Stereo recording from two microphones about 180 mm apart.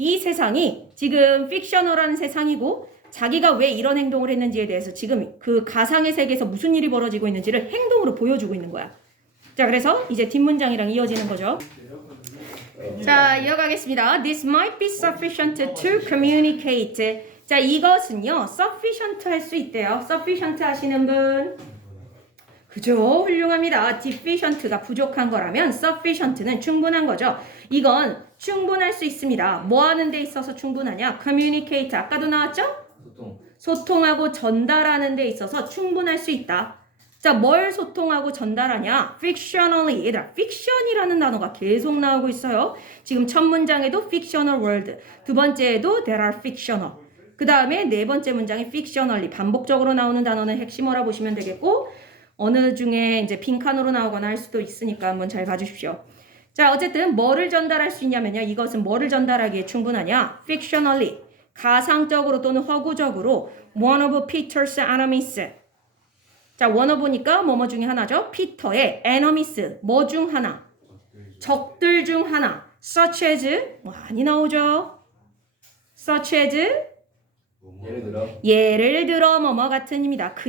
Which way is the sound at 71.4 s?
60° right (ahead or behind).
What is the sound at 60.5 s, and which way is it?
A woman's voice, 50° right (ahead or behind).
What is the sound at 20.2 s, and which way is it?
A woman's voice, 60° right (ahead or behind).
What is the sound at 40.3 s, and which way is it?
A woman's voice, 50° right (ahead or behind).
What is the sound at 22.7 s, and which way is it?
A woman's voice, 55° right (ahead or behind).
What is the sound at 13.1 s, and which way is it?
A woman's voice, 55° right (ahead or behind).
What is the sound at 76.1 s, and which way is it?
A woman's voice, 55° right (ahead or behind).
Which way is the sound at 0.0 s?
45° right (ahead or behind).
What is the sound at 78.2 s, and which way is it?
A woman's voice, 45° right (ahead or behind).